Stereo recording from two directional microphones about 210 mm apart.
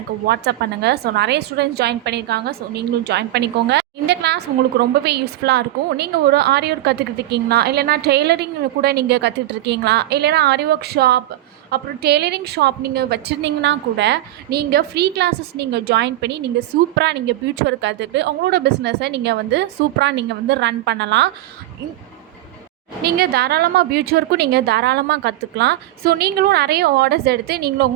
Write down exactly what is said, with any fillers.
எனக்கு வாட்ஸ்அப் பண்ணுங்கள். ஸோ நிறைய ஸ்டூடெண்ட்ஸ் ஜாயின் பண்ணியிருக்காங்க. ஸோ நீங்களும் ஜாயின் பண்ணிக்கோங்க. இந்த கிளாஸ் உங்களுக்கு ரொம்பவே யூஸ்ஃபுல்லாக இருக்கும். நீங்கள் ஒரு ஆரி ஒர்க் கற்றுக்கிட்டு இருக்கீங்களா, இல்லைனா டெய்லரிங் கூட நீங்கள் கற்றுக்கிட்டு இருக்கீங்களா, இல்லைனா ஆரி ஒர்க் ஷாப் அப்புறம் டெய்லரிங் ஷாப் நீங்கள் வச்சுருந்தீங்கன்னா கூட நீங்கள் ஃப்ரீ கிளாஸஸ் நீங்கள் ஜாயின் பண்ணி நீங்கள் சூப்பராக நீங்கள் பீட்ஸ் ஒர்க் கற்றுக்கிட்டு உங்களோட பிஸ்னஸை நீங்கள் வந்து சூப்பராக நீங்கள் வந்து ரன் பண்ணலாம். நீங்கள் தாராளமாக பீட்ஸ் ஒர்க்கும் நீங்கள் தாராளமாக கற்றுக்கலாம். ஸோ நீங்களும் நிறைய ஆர்டர்ஸ் எடுத்து நீங்களும்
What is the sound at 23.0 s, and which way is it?
A woman's voice, 50° right (ahead or behind).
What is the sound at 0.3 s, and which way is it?
A woman's voice, 50° right (ahead or behind).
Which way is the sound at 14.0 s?
50° right (ahead or behind).